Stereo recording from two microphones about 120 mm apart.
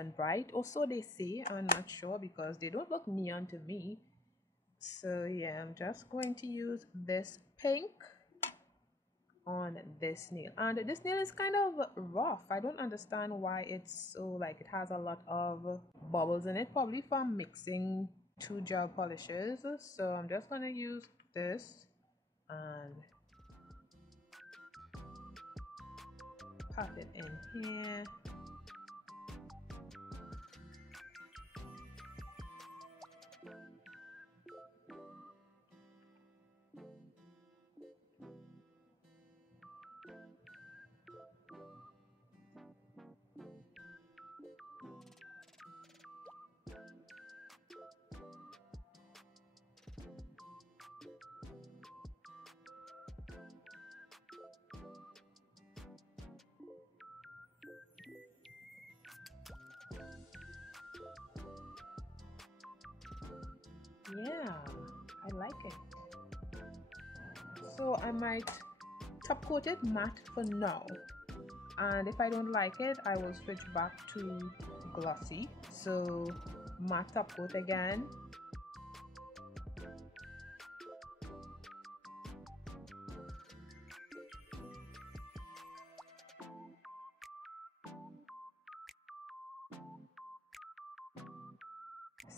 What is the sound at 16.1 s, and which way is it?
A woman's voice, 25° left (ahead or behind).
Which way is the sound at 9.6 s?
25° left (ahead or behind).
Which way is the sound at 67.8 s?
30° left (ahead or behind).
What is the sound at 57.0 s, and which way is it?
Music, centre (ahead or behind).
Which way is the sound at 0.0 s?
30° left (ahead or behind).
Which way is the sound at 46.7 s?
Centre (ahead or behind).